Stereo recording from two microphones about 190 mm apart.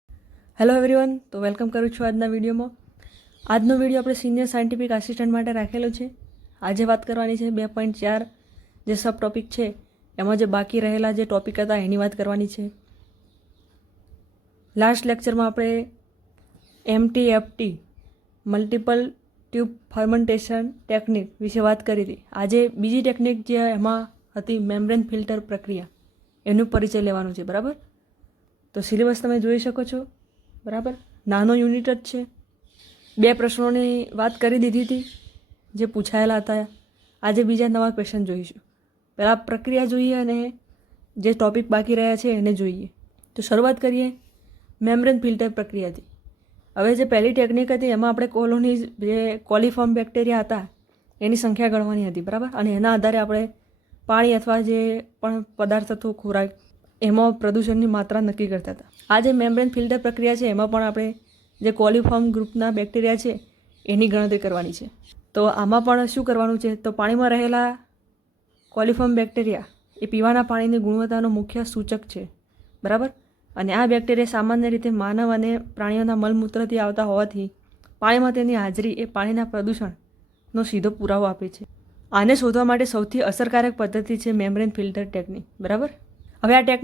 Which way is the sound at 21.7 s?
15° right (ahead or behind).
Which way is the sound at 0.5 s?
10° right (ahead or behind).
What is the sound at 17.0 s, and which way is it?
Speech, 10° right (ahead or behind).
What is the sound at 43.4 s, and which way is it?
A woman's voice, 15° right (ahead or behind).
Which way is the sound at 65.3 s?
10° right (ahead or behind).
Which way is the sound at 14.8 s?
10° right (ahead or behind).